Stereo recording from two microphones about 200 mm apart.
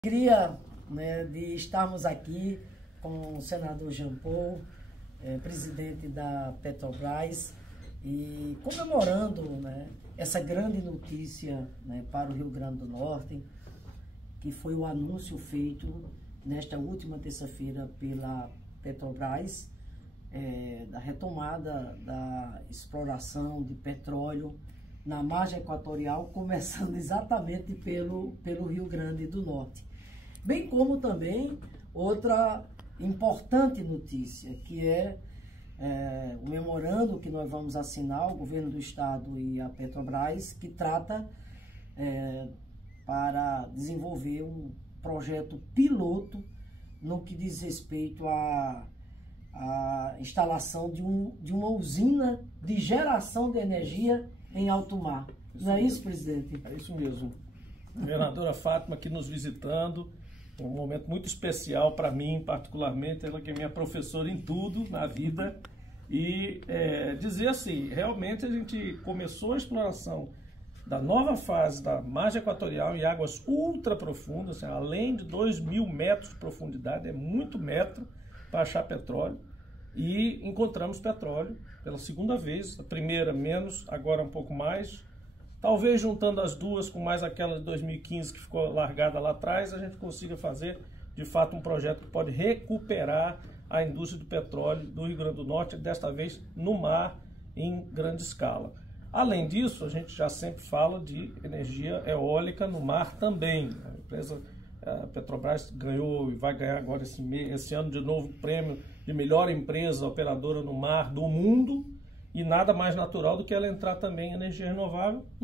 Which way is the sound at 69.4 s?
15° right (ahead or behind).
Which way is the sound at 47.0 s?
15° right (ahead or behind).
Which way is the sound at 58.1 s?
15° right (ahead or behind).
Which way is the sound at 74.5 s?
15° right (ahead or behind).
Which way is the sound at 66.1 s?
15° right (ahead or behind).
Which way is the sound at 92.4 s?
15° right (ahead or behind).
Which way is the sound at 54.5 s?
15° right (ahead or behind).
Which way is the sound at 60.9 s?
15° right (ahead or behind).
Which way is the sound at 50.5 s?
10° right (ahead or behind).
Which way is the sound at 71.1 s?
10° right (ahead or behind).